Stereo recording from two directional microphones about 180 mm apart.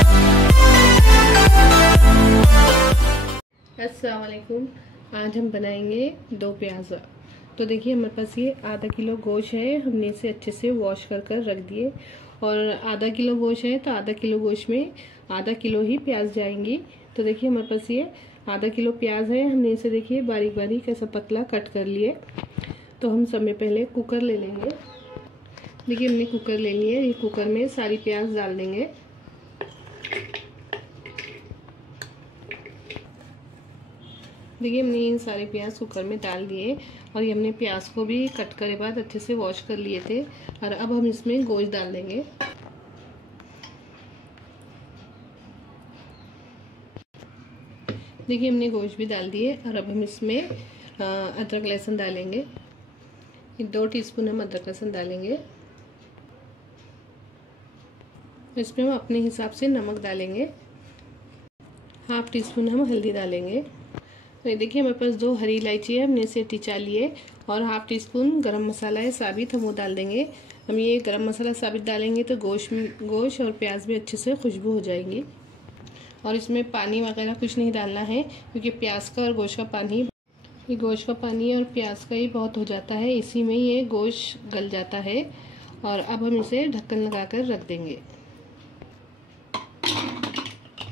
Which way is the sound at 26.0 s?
45° left (ahead or behind).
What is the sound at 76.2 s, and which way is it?
A woman's voice, 35° left (ahead or behind).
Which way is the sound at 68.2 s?
35° left (ahead or behind).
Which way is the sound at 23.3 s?
30° left (ahead or behind).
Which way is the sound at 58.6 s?
45° left (ahead or behind).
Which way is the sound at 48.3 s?
30° left (ahead or behind).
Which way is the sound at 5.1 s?
40° left (ahead or behind).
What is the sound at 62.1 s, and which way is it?
A woman's voice, 40° left (ahead or behind).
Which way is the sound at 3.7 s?
45° left (ahead or behind).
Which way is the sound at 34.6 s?
35° left (ahead or behind).